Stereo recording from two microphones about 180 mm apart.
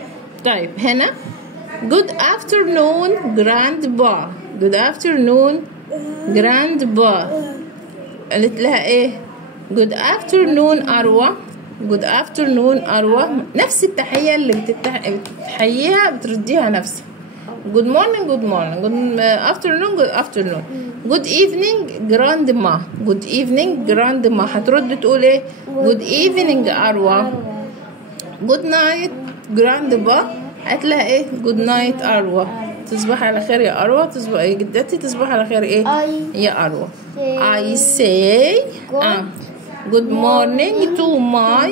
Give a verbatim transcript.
طيب هنا good afternoon grandpa. good afternoon grandpa. قالت لها ايه؟ good afternoon أروى. good afternoon أروى. نفس التحية اللي بتتح... بتحييها بترديها نفسها. good morning good morning good afternoon good afternoon. good evening grandma. good evening grandma. هترد تقول ايه؟ good evening أروى. good night grandpa. قالت لها ايه؟ good night أروى. تصبح على خير يا أروى. تصبح يا جدتي تصبح على خير ايه؟ يا أروى. I say good morning to my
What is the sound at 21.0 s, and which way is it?
A woman's voice, 45° right (ahead or behind).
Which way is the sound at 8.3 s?
45° right (ahead or behind).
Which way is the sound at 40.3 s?
50° right (ahead or behind).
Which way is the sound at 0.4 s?
40° right (ahead or behind).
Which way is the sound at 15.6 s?
55° right (ahead or behind).